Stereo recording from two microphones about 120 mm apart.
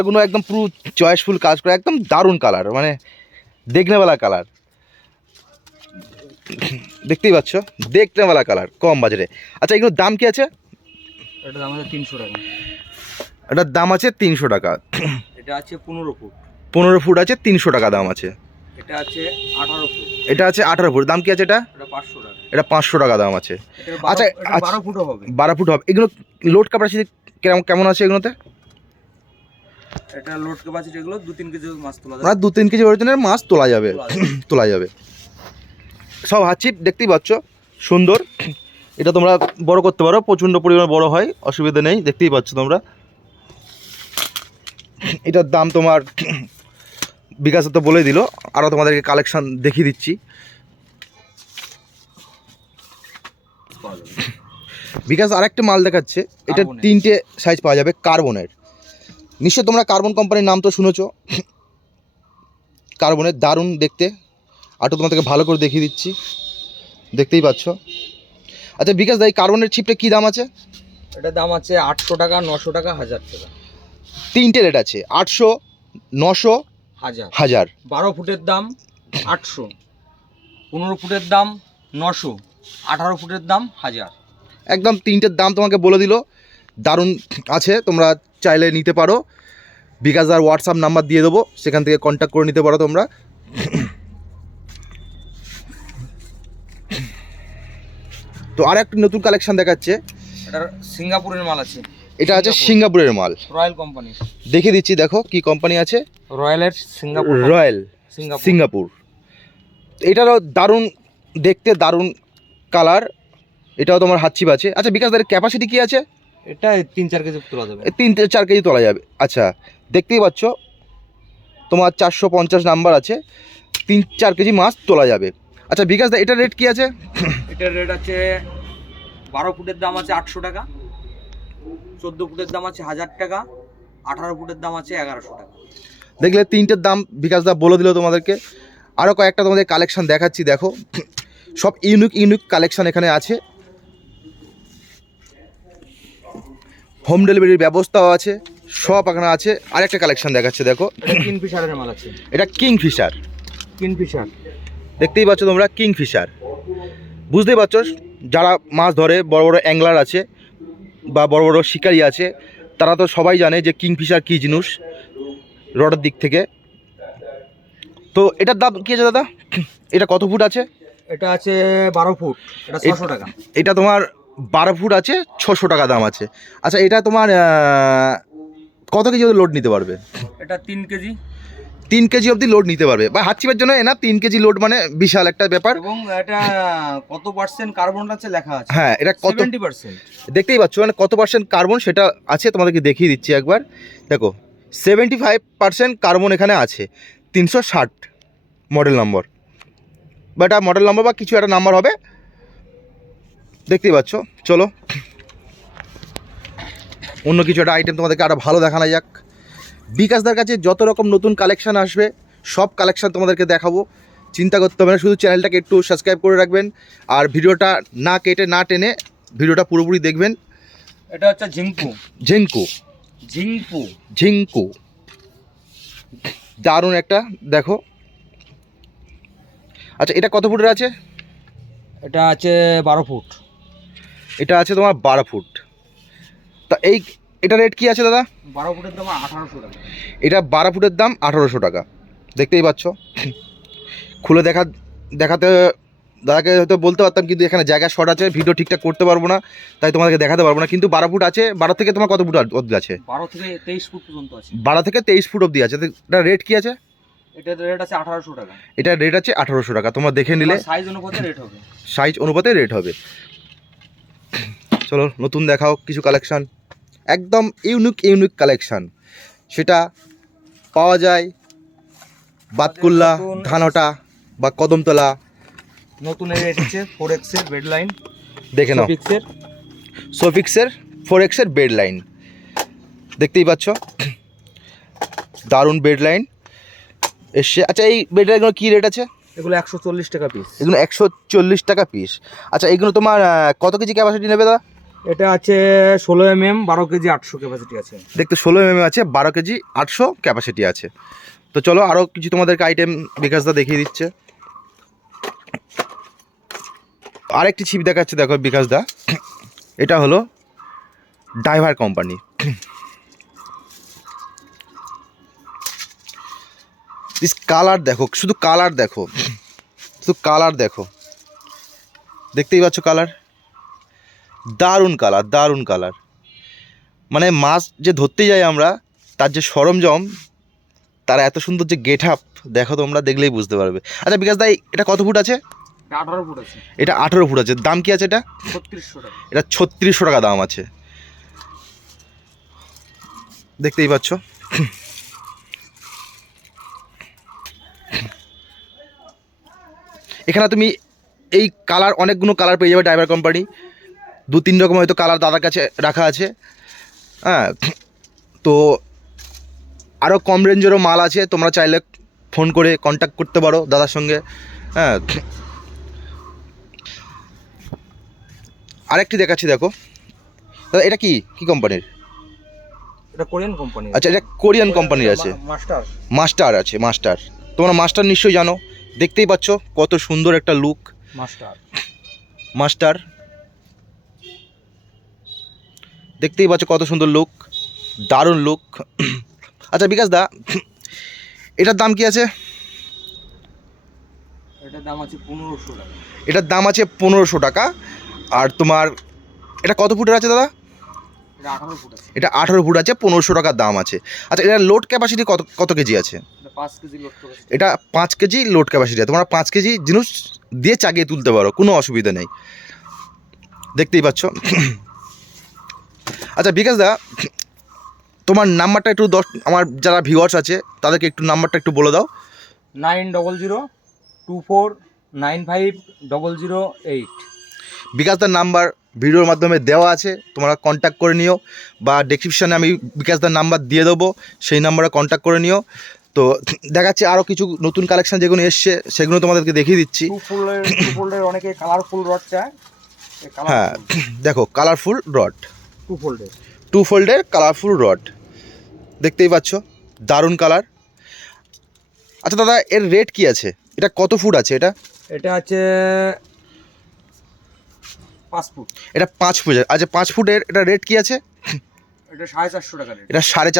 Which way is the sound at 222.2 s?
10° left (ahead or behind).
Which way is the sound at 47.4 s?
15° left (ahead or behind).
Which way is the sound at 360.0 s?
20° left (ahead or behind).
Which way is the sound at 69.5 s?
15° left (ahead or behind).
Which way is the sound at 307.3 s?
30° left (ahead or behind).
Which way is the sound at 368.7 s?
Centre (ahead or behind).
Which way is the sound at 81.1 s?
5° right (ahead or behind).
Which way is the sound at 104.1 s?
20° left (ahead or behind).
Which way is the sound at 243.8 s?
25° left (ahead or behind).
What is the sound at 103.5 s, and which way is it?
A man's voice, 15° right (ahead or behind).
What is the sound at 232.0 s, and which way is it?
Speech, 60° right (ahead or behind).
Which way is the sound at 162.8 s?
15° left (ahead or behind).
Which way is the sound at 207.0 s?
5° right (ahead or behind).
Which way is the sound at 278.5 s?
10° left (ahead or behind).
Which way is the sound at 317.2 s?
25° left (ahead or behind).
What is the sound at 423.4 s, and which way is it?
Speech, 25° left (ahead or behind).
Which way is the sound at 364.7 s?
5° left (ahead or behind).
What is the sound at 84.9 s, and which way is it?
Speech, centre (ahead or behind).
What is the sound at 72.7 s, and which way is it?
Speech, 90° right.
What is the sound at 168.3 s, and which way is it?
A man's voice, 15° left (ahead or behind).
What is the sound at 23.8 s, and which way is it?
Speech, 30° left (ahead or behind).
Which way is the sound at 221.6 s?
5° right (ahead or behind).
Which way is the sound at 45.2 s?
25° right (ahead or behind).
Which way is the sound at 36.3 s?
20° left (ahead or behind).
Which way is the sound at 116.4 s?
45° right (ahead or behind).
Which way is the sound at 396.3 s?
10° left (ahead or behind).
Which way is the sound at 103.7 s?
30° right (ahead or behind).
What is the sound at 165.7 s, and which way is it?
A man's voice, 10° left (ahead or behind).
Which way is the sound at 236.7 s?
20° left (ahead or behind).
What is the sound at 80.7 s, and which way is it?
Speech, 20° right (ahead or behind).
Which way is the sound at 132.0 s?
20° left (ahead or behind).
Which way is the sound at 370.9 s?
20° left (ahead or behind).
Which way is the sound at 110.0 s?
20° left (ahead or behind).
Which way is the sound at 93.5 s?
5° right (ahead or behind).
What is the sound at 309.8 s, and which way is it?
Speech, 15° left (ahead or behind).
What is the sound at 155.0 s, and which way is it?
Speech, 10° left (ahead or behind).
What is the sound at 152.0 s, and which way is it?
Speech, 10° left (ahead or behind).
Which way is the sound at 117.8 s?
15° left (ahead or behind).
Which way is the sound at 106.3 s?
10° left (ahead or behind).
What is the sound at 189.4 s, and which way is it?
Speech, 5° left (ahead or behind).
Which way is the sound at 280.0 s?
5° left (ahead or behind).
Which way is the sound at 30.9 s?
5° left (ahead or behind).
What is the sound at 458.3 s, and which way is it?
Speech, 5° left (ahead or behind).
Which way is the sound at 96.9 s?
5° right (ahead or behind).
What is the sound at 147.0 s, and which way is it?
Speech, centre (ahead or behind).